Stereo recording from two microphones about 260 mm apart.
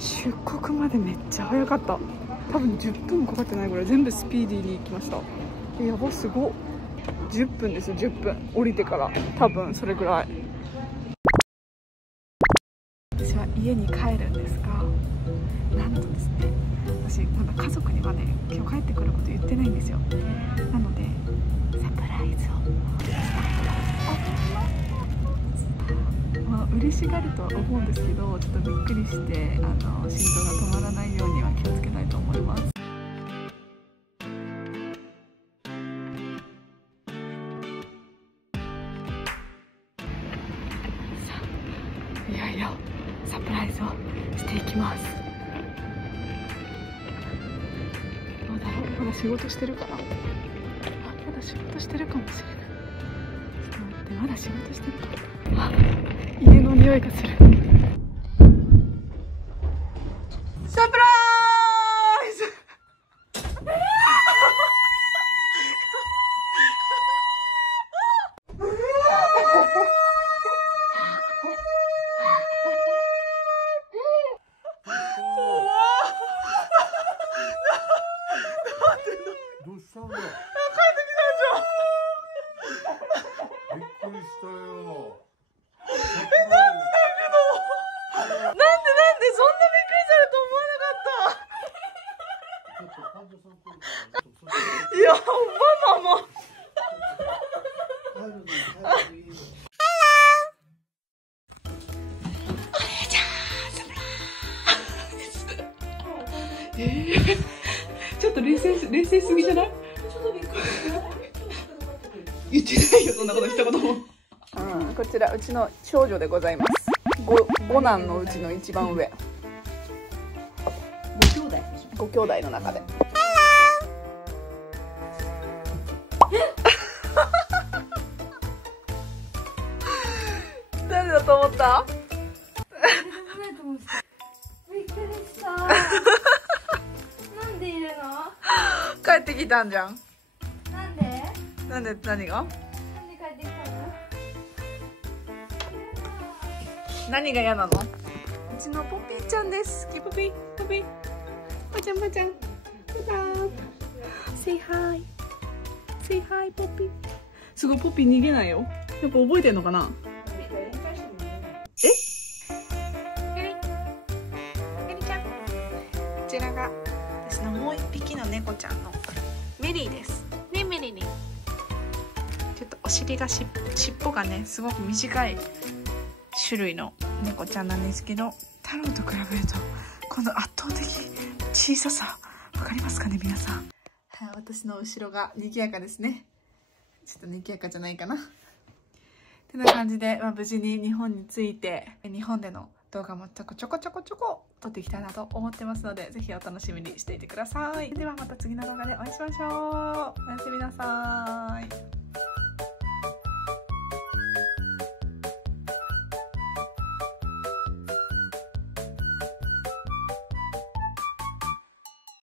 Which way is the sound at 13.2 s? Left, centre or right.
Centre.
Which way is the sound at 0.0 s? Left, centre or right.
Centre.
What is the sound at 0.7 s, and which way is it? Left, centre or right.
Speech, centre.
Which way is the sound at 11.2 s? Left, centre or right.
Centre.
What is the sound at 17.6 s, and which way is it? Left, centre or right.
Speech, centre.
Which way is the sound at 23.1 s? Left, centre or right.
Centre.